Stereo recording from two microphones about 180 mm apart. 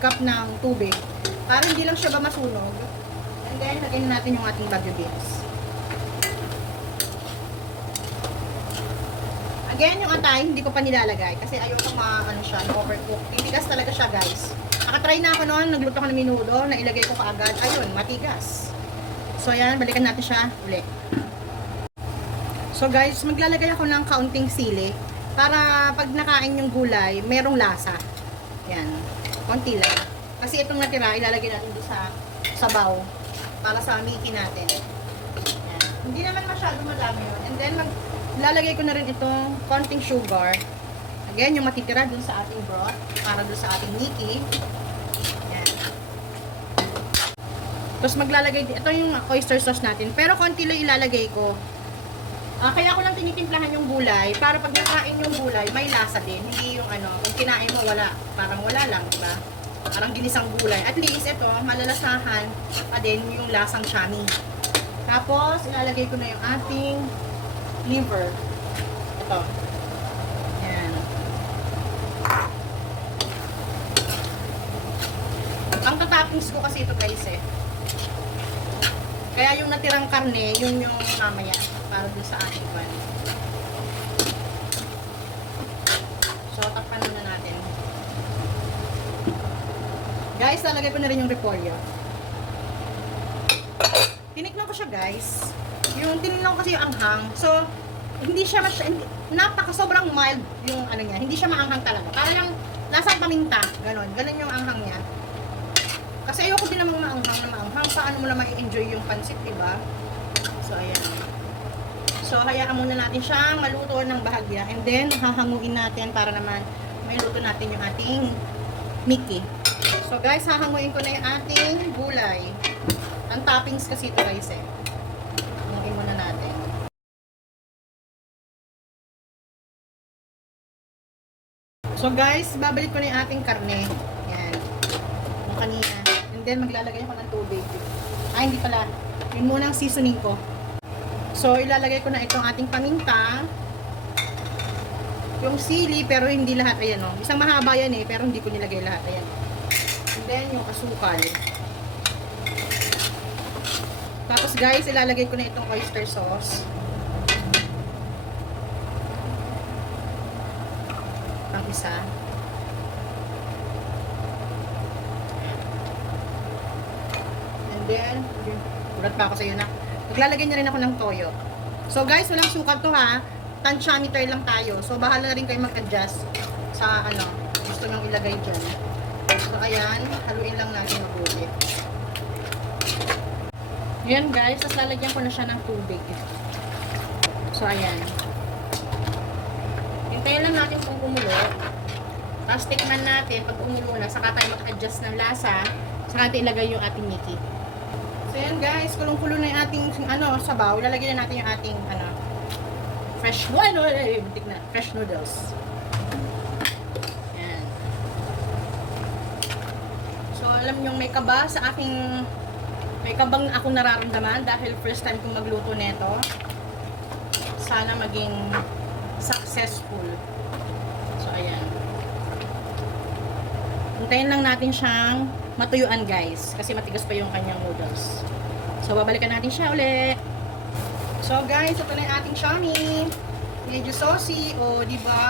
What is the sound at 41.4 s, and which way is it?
A woman's voice, 60° right (ahead or behind).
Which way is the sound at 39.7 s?
70° right (ahead or behind).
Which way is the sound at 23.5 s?
65° right (ahead or behind).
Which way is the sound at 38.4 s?
55° right (ahead or behind).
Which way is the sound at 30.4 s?
65° right (ahead or behind).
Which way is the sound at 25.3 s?
75° right (ahead or behind).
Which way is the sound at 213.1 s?
70° right (ahead or behind).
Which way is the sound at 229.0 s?
60° right (ahead or behind).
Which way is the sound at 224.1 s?
65° right (ahead or behind).